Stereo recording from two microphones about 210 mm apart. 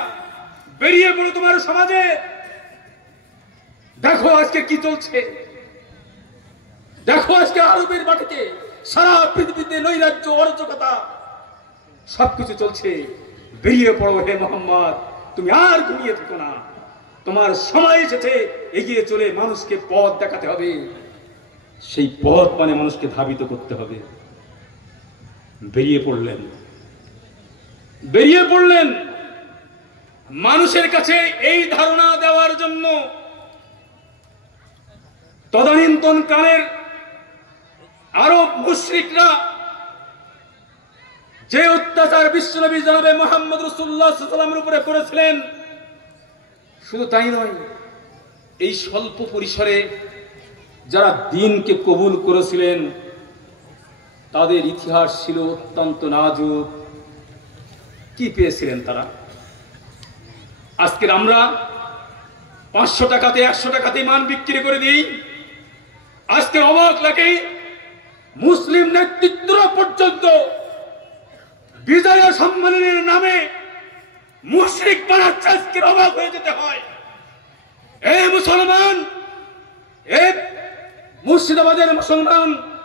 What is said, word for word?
বেরিয়ে পড়ো তোমার সমাজে, দেখো আজকে কি চলছে, দেখো আজকে আরবের মাটিতে সারা পৃথিবীতে নৈরাজ্য অরাজকতা সবকিছু চলছে। বেরিয়ে পড়ো হে মোহাম্মদ, তুমি আর ঘুমিয়ে থেকো না, তোমার সময় এসেছে এগিয়ে চলে মানুষকে পথ দেখাতে হবে। সেই পথ মানে মানুষকে ধাবিত করতে হবে। বেরিয়ে পড়লেন বেরিয়ে পড়লেন মানুষের কাছে এই ধারণা দেওয়ার জন্য তদানীন্তন কালের আরব মুশরিকরা যে অত্যাচার বিশ্বনবী জনাবে মুহাম্মদ রাসূলুল্লাহ সাল্লাল্লাহু আলাইহি ওয়াসাল্লামের উপরে করেছিলেন, শুধু তাই নয়, এই স্বল্প পরিসরে যারা দ্বীনকে কবুল করেছিলেন তাদের ইতিহাস ছিল অত্যন্ত নাজুক। কি পেয়েছিলেন তারা? আজকের আমরা পাঁচশো টাকাতে একশো টাকাতে মান বিক্রি করে দিই। আজকে অবাক লাগে, মুসলিম নেতৃত্বরা পর্যন্ত বিজয় সম্মেলনের নামে মুশরিক বানাচ্ছে। আজকে অবাক হয়ে যেতে হয়। এ মুসলমান, এ মুর্শিদাবাদের মুসলমান,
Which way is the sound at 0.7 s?
50° left (ahead or behind).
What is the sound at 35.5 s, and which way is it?
A man's voice, 50° left (ahead or behind).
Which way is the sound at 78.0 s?
50° left (ahead or behind).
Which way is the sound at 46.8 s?
50° left (ahead or behind).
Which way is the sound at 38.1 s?
50° left (ahead or behind).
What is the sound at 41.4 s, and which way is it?
A man's voice, 50° left (ahead or behind).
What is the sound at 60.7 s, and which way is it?
A man's voice, 50° left (ahead or behind).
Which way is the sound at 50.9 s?
50° left (ahead or behind).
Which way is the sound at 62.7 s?
50° left (ahead or behind).